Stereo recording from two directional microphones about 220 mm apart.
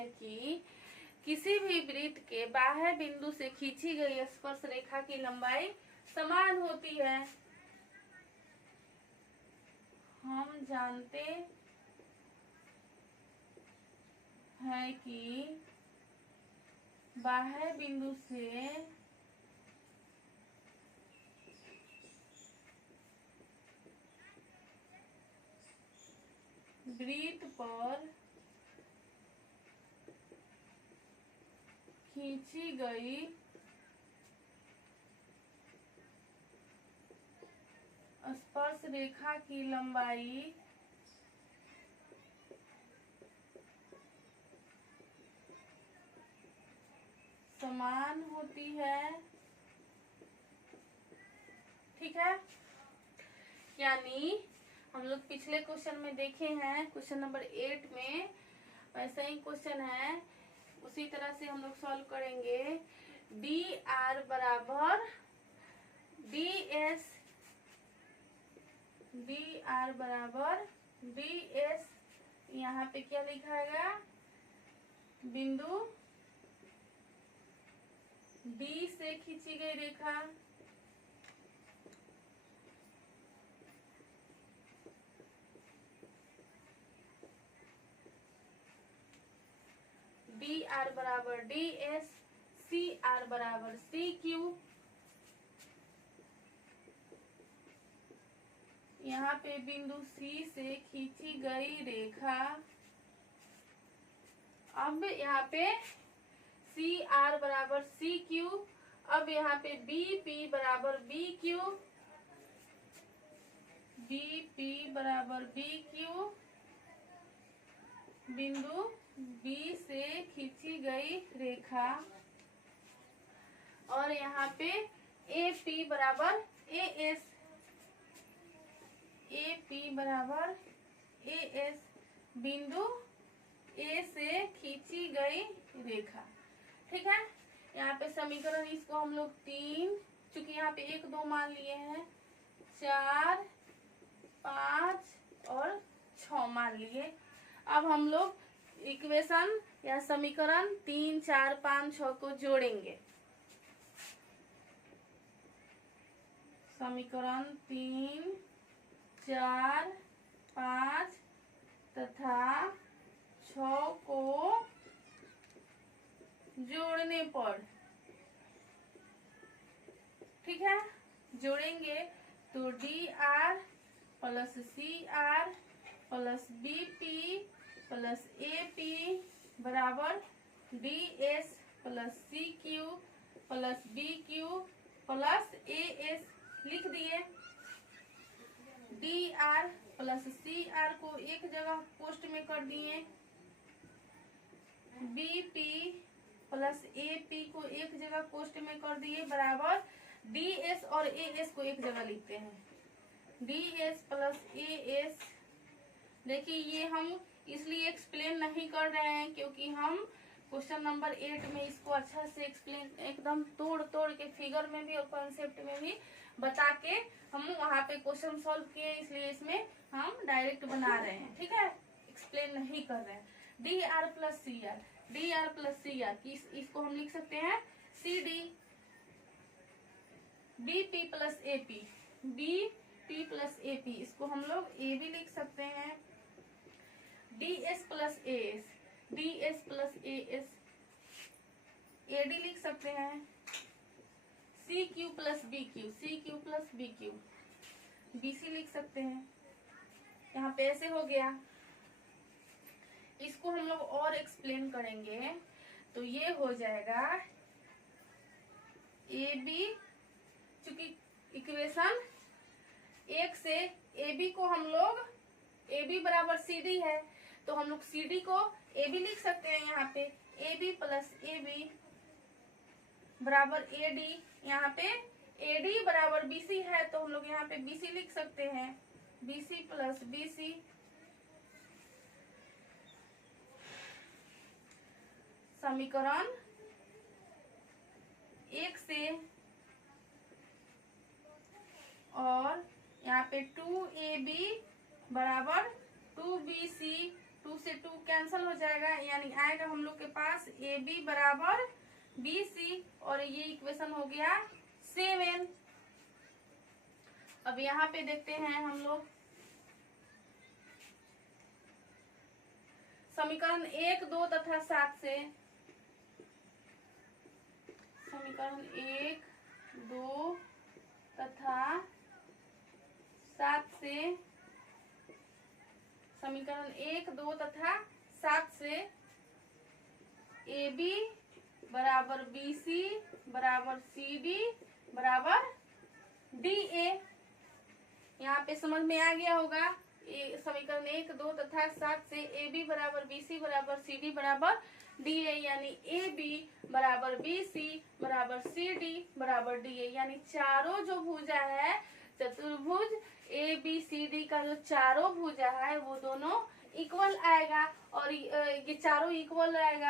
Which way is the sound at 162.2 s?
10° right (ahead or behind).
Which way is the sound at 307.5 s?
Centre (ahead or behind).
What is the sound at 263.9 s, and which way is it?
A woman's voice, 10° right (ahead or behind).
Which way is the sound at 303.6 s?
5° right (ahead or behind).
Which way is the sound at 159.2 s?
10° right (ahead or behind).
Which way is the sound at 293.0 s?
15° right (ahead or behind).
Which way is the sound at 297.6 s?
15° right (ahead or behind).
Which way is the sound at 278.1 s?
10° right (ahead or behind).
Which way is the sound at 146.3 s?
Centre (ahead or behind).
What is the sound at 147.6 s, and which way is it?
A woman's voice, 20° right (ahead or behind).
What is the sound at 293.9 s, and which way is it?
A woman's voice, 15° right (ahead or behind).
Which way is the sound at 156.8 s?
10° right (ahead or behind).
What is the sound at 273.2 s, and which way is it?
A woman's voice, 10° right (ahead or behind).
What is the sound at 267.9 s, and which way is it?
A woman's voice, 10° right (ahead or behind).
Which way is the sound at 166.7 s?
5° right (ahead or behind).